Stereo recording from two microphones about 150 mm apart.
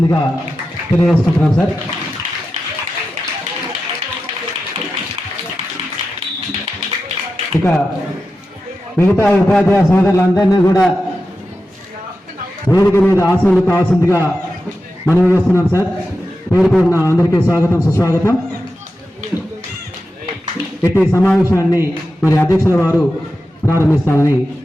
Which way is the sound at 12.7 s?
20° left (ahead or behind).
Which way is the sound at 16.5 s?
Centre (ahead or behind).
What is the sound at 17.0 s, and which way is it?
A man's voice, 20° left (ahead or behind).